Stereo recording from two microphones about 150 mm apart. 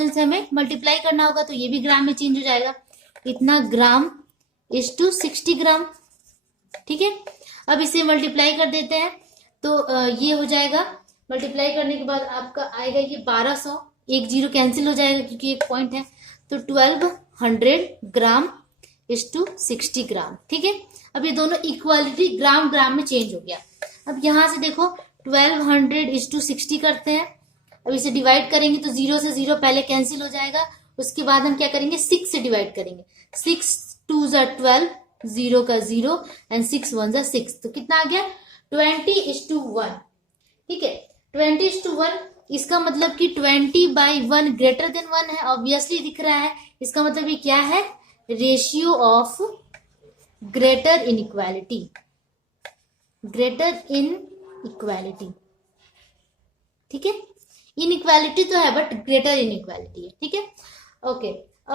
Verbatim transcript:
से हमें मल्टीप्लाई करना होगा तो ये भी ग्राम में चेंज हो जाएगा। इतना gram is to sixty gram. ठीक है, अब इसे मल्टीप्लाई कर देते हैं तो ये हो जाएगा, मल्टीप्लाई करने के बाद आपका आएगा ये बारह सौ, एक जीरो कैंसिल हो जाएगा क्योंकि एक पॉइंट है, तो twelve hundred gram is to sixty gram. ठीक है, अब ये दोनों इक्वालिटी ग्राम ग्राम में चेंज हो गया। अब यहां से देखो twelve hundred is to sixty करते हैं, अब इसे डिवाइड करेंगे तो जीरो से जीरो पहले कैंसिल हो जाएगा, उसके बाद हम क्या करेंगे सिक्स से डिवाइड करेंगे, सिक्स टू जा ट्वेल्व, जीरो का जीरो एंड सिक्स वन जा सिक्स, तो कितना आ गया ट्वेंटी इज टू वन। ठीक है, ट्वेंटी इज टू वन, इसका मतलब कि twenty by one greater than one है, ऑब्वियसली दिख रहा है। इसका मतलब ये क्या है, ratio of greater inequality, greater in equality. ठीक है, इनइक्वालिटी तो है बट ग्रेटर इनइक्वालिटी है। ठीक है, ओके।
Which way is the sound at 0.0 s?
45° right (ahead or behind).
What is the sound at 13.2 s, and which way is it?
A woman's voice, 35° right (ahead or behind).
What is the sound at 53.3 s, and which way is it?
A woman's voice, 30° right (ahead or behind).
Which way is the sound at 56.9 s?
30° right (ahead or behind).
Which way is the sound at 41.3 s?
45° right (ahead or behind).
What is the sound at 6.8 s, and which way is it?
A woman's voice, 40° right (ahead or behind).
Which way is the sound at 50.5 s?
30° right (ahead or behind).